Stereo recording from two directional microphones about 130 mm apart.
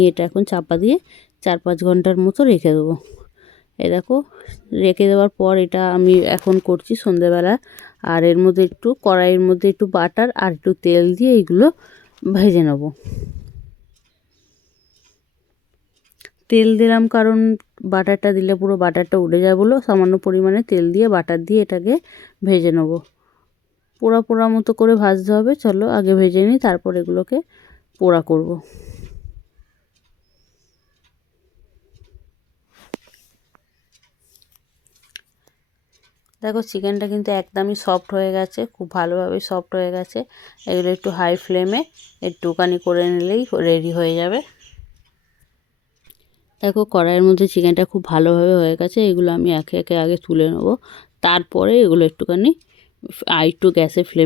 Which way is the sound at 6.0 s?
35° left (ahead or behind).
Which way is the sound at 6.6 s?
15° left (ahead or behind).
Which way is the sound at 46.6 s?
45° left (ahead or behind).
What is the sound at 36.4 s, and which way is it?
Speech, 25° left (ahead or behind).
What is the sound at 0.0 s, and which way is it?
A woman's voice, 50° left (ahead or behind).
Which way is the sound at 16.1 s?
10° left (ahead or behind).